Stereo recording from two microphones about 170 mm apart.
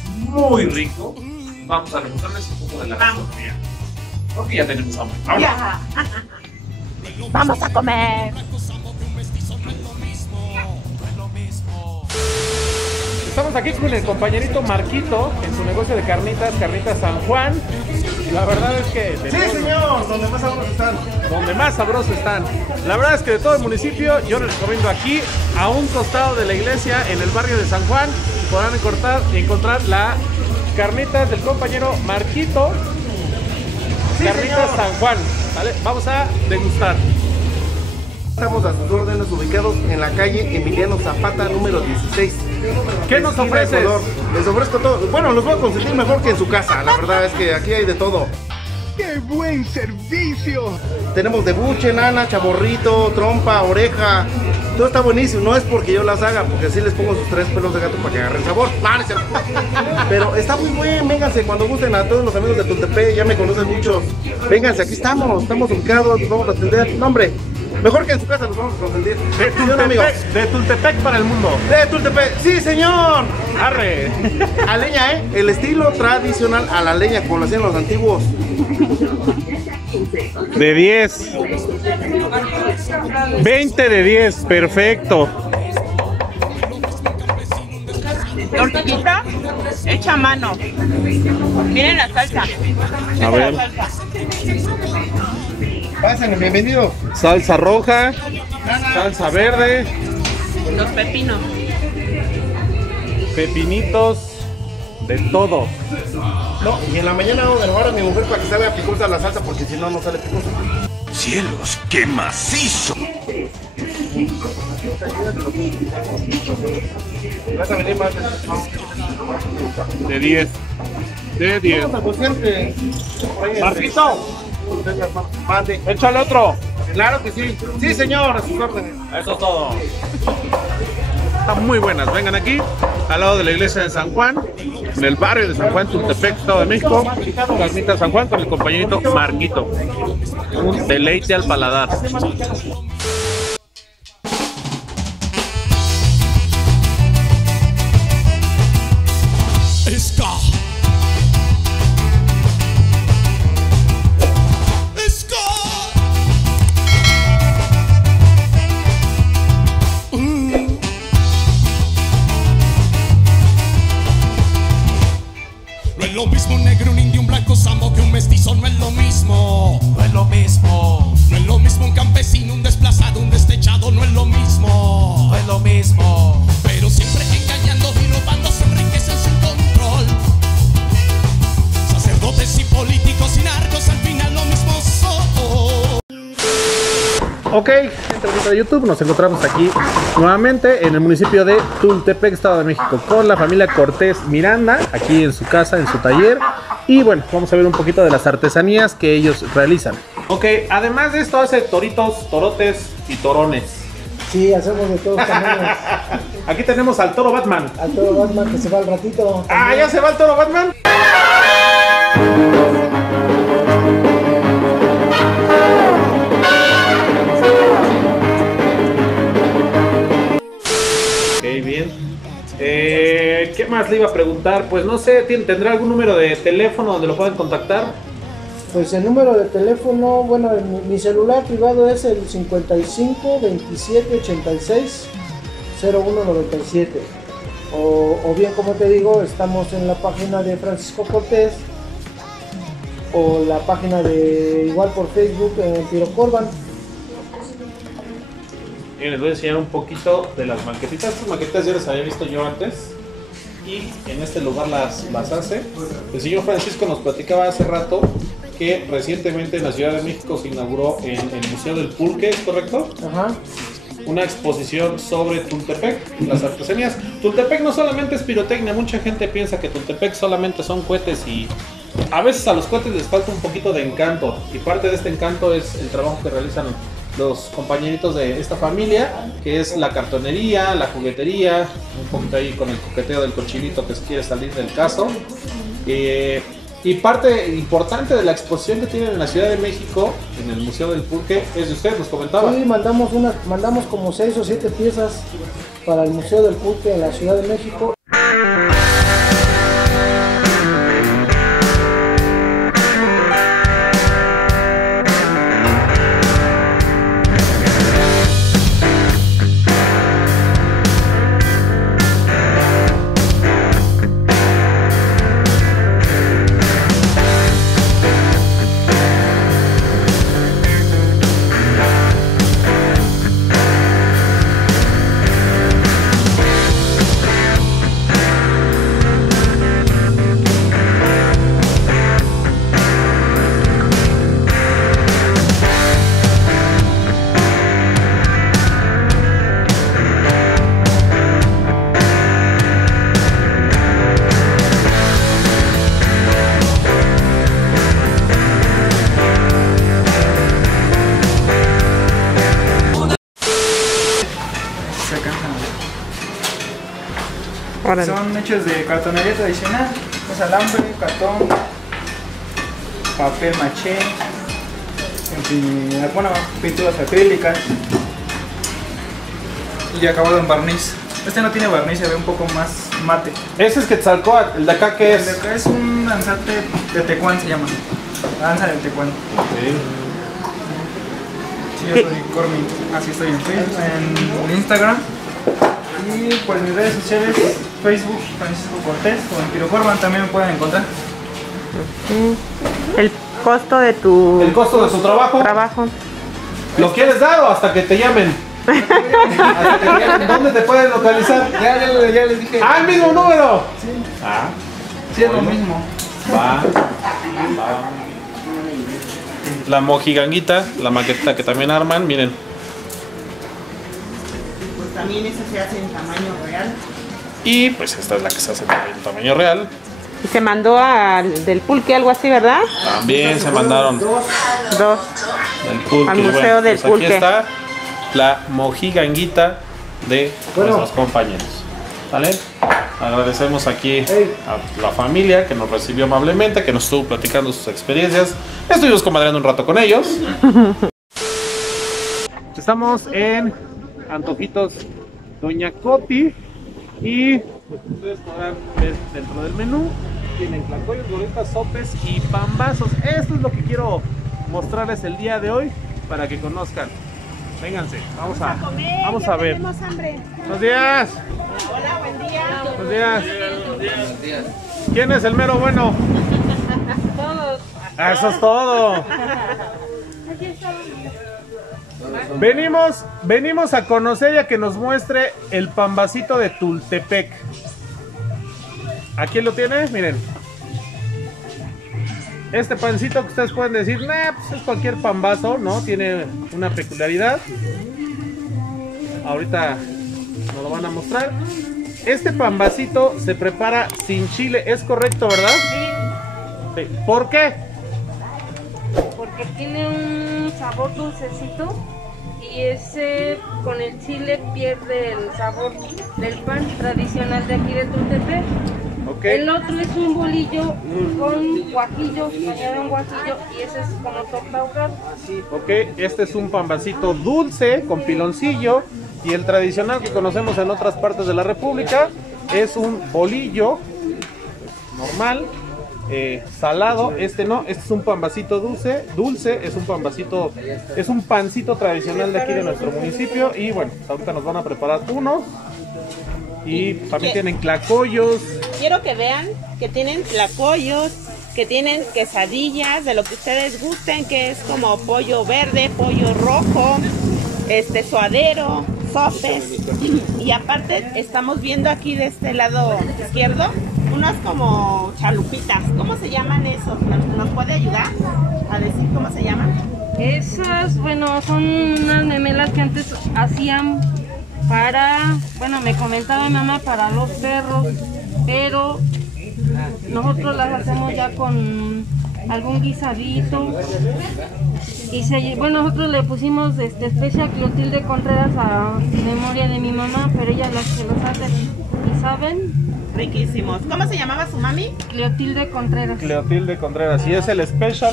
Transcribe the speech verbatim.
muy rico. Vamos a remontarles un poco de la gastronomía, porque ya tenemos hambre. Ya. Vamos a comer. Estamos aquí con el compañerito Marquito en su negocio de carnitas, Carnitas San Juan. La verdad es que... Sí, todo, señor, donde más sabrosos están. Donde más sabrosos están. La verdad es que de todo el municipio, yo les recomiendo aquí, a un costado de la iglesia, en el barrio de San Juan, podrán encontrar, encontrar la carnitas del compañero Marquito. Sí, Carnitas señor. San Juan. ¿Vale? Vamos a degustar. Estamos a sus órdenes, ubicados en la calle Emiliano Zapata, número dieciséis. ¿Qué nos ofreces? Les ofrezco todo. Bueno, los voy a consentir mejor que en su casa. La verdad es que aquí hay de todo. ¡Qué buen servicio! Tenemos de buche, nana, chaborrito, trompa, oreja. Todo está buenísimo. No es porque yo las haga, porque así les pongo sus tres pelos de gato para que agarren sabor. Pero está muy bien. Vénganse cuando gusten, a todos los amigos de Tultepec. Ya me conocen muchos. Vénganse, aquí estamos. Estamos ubicados. Nos vamos a atender. No, hombre. Mejor que en su casa los vamos a consentir. De Tultepec, de Tultepec para el mundo. De Tultepec, sí señor. Arre. A leña, eh. El estilo tradicional a la leña, como lo hacían los antiguos. De diez. veinte de diez, perfecto. Tortillita hecha a mano. Miren la salsa. A ver. Pásenle, bienvenido. Salsa roja, salsa verde. Los pepinos. Pepinitos, de todo. No, y en la mañana hago de lugar a mi mujer para que salga picosa la salsa, porque si no, no sale picosa. ¡Cielos, qué macizo! De diez. De diez. Marquito. Échale otro. Claro que sí. Sí, señor, a sus órdenes. Eso es todo. Están muy buenas. Vengan aquí, al lado de la iglesia de San Juan, en el barrio de San Juan, Tultepec, Estado de México. Carnitas San Juan con el compañerito Marquito. Un deleite al paladar. Lo mismo un negro, un indio, un blanco, sambo que un mestizo. No es lo mismo, no es lo mismo. No es lo mismo un campesino, un desplazado, un destechado. No es lo mismo, no es lo mismo. Pero siempre engañando y robando se enriquecen sin control. Sacerdotes y políticos y narcos al final lo mismo son. Ok, gente de YouTube, nos encontramos aquí nuevamente en el municipio de Tultepec, Estado de México, con la familia Cortés Miranda, aquí en su casa, en su taller. Y bueno, vamos a ver un poquito de las artesanías que ellos realizan. Ok, además de esto hace toritos, torotes y torones. Sí, hacemos de todos tamaños. Aquí tenemos al toro Batman. Al toro Batman que se va al ratito. También. Ah, ¿ya se va el toro Batman? Bien. Eh, ¿Qué más le iba a preguntar? Pues no sé, ¿tendrá algún número de teléfono donde lo puedan contactar? Pues el número de teléfono, bueno, mi, mi celular privado es el cincuenta y cinco, veintisiete, ochenta y seis, cero uno noventa y siete. O, o bien, como te digo, estamos en la página de Francisco Cortés o la página de, igual por Facebook, en Tiro Corban. Y les voy a enseñar un poquito de las maquetitas. Estas maquetitas ya las había visto yo antes y en este lugar las, las hace. El señor Francisco nos platicaba hace rato que recientemente en la Ciudad de México se inauguró en el Museo del Pulque, ¿es correcto? Ajá. Una exposición sobre Tultepec, las artesanías. Tultepec no solamente es pirotecnia, mucha gente piensa que Tultepec solamente son cohetes y a veces a los cohetes les falta un poquito de encanto, y parte de este encanto es el trabajo que realizan los compañeritos de esta familia, que es la cartonería, la juguetería, un poquito ahí con el coqueteo del cochinito que se quiere salir del caso. Eh, y parte importante de la exposición que tienen en la Ciudad de México, en el Museo del Pulque, es de usted, nos comentaba. Sí, mandamos, unas, mandamos como seis o siete piezas. para el Museo del Pulque en la Ciudad de México. Son hechos de cartonería tradicional, es alambre, cartón, papel maché, en fin, bueno, pinturas acrílicas y acabado en barniz. Este no tiene barniz, se ve un poco más mate. Ese es Quetzalcóatl, el de acá ¿qué es? El de acá es un danzante de Tecuán, se llama, la danza del Tecuán. Okay. Sí, yo soy Cormin, así estoy en Facebook, en Instagram. Y pues mis redes sociales, Facebook, Francisco Cortés, o en Piroforman también me pueden encontrar. El costo de tu... El costo de su trabajo. trabajo. ¿Lo quieres dar o hasta que te llamen? Hasta que te llamen. ¿Dónde te pueden localizar? Ya, ya, ya les dije. ¡Ah, el mismo número! Sí. Ah. Sí, es bueno. Lo mismo. Va. Va. La mojiganguita, la maqueta que también arman, miren. También esa se hace en tamaño real. Y pues esta es la que se hace en tamaño real. Y se mandó al del Pulque, algo así, ¿verdad? También se mandaron dos, dos. Del Pulque. Al Museo bueno, del pues Pulque. Aquí está la mojiganguita de bueno. nuestros compañeros. ¿Vale? Agradecemos aquí a la familia que nos recibió amablemente, que nos estuvo platicando sus experiencias. Estuvimos comadreando un rato con ellos. Estamos en Antojitos Doña Coti y pues, ustedes podrán ver dentro del menú tienen tlacoyos, gorditas, sopes y pambazos. Esto es lo que quiero mostrarles el día de hoy para que conozcan. Vénganse, vamos, vamos a, a comer, vamos a ver. Hambre. Buenos días. Hola, buen día. Buenos días. Buenos días. Buenos días. ¿Quién es el mero bueno? Todos. Ah, eso es todo. Aquí estamos. Venimos, venimos a conocer y a que nos muestre el pambacito de Tultepec. ¿Aquí lo tiene? Miren. Este pancito que ustedes pueden decir, nah, pues es cualquier pambazo, ¿no? Tiene una peculiaridad. Ahorita nos lo van a mostrar. Este pambacito se prepara sin chile, ¿es correcto, verdad? Sí. Sí. ¿Por qué? Porque tiene un sabor dulcecito y ese con el chile pierde el sabor del pan tradicional de aquí de Tultepec. Okay. El otro es un bolillo con guajillo, bañado en guajillo, y ese es como torta ahogada. Ok, este es un pambacito dulce con piloncillo, y el tradicional que conocemos en otras partes de la República es un bolillo normal, eh, salado. Este no, este es un pambacito dulce, dulce, es un pambacito, es un pancito tradicional de aquí de nuestro municipio, y bueno, ahorita nos van a preparar uno. Y también tienen tlacoyos. Quiero que vean que tienen tlacoyos, que tienen quesadillas, de lo que ustedes gusten, que es como pollo verde, pollo rojo, este suadero, sopes. Y aparte estamos viendo aquí de este lado izquierdo unas como chalupitas. ¿Cómo se llaman esos? ¿Nos puede ayudar a decir cómo se llaman? Esas, bueno, son unas memelas que antes hacían para, bueno, me comentaba mi mamá, para los perros, pero nosotros las hacemos ya con algún guisadito. Y se, bueno, nosotros le pusimos este especia Clotilde Contreras a memoria de mi mamá, pero ella las que los hace y saben. Riquísimos. ¿Cómo se llamaba su mami? Clotilde Contreras. Clotilde Contreras. Y es el special.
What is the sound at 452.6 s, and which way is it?
Speech, 5° left (ahead or behind).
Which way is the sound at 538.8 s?
30° right (ahead or behind).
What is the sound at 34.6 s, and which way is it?
Speech, 5° left (ahead or behind).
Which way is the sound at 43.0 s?
10° left (ahead or behind).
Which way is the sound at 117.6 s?
Centre (ahead or behind).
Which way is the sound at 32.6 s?
5° left (ahead or behind).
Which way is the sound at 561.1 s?
50° right (ahead or behind).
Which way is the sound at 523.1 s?
10° left (ahead or behind).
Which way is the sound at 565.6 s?
40° right (ahead or behind).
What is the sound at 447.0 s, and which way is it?
Speech, 10° left (ahead or behind).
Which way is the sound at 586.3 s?
5° left (ahead or behind).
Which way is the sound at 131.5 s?
10° left (ahead or behind).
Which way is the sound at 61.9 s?
Centre (ahead or behind).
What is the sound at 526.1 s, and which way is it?
A man's voice, 10° left (ahead or behind).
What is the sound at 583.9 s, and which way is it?
Speech, 20° right (ahead or behind).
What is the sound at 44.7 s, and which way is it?
Speech, 5° right (ahead or behind).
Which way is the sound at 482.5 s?
10° left (ahead or behind).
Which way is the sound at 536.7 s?
5° left (ahead or behind).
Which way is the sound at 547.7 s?
55° right (ahead or behind).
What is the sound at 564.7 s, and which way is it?
Speech, 65° right (ahead or behind).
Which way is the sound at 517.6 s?
5° left (ahead or behind).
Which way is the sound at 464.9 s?
10° left (ahead or behind).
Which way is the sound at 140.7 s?
Centre (ahead or behind).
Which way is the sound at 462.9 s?
10° left (ahead or behind).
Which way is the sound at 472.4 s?
10° left (ahead or behind).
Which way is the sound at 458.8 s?
15° left (ahead or behind).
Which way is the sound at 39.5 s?
10° left (ahead or behind).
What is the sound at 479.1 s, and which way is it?
A man's voice, 10° left (ahead or behind).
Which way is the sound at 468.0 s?
10° left (ahead or behind).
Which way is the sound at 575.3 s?
35° right (ahead or behind).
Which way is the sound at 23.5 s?
5° left (ahead or behind).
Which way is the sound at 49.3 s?
Centre (ahead or behind).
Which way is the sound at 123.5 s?
Centre (ahead or behind).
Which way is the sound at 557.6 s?
20° right (ahead or behind).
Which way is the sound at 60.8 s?
10° right (ahead or behind).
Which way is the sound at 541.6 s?
40° right (ahead or behind).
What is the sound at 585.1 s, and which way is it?
Speech, 30° right (ahead or behind).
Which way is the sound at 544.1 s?
60° right (ahead or behind).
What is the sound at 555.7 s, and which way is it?
Speech, 25° right (ahead or behind).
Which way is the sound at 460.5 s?
5° left (ahead or behind).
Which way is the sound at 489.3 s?
10° left (ahead or behind).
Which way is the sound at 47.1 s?
Centre (ahead or behind).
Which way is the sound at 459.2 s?
5° right (ahead or behind).